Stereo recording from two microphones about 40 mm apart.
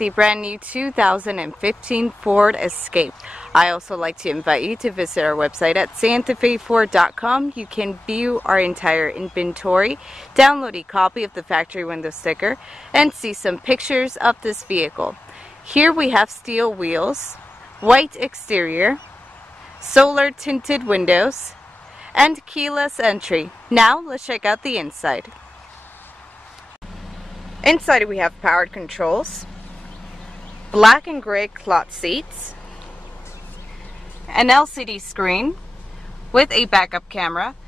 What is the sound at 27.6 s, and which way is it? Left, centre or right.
Speech, centre.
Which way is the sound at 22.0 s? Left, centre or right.
Right.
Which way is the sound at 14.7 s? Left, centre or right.
Right.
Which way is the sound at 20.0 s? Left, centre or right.
Right.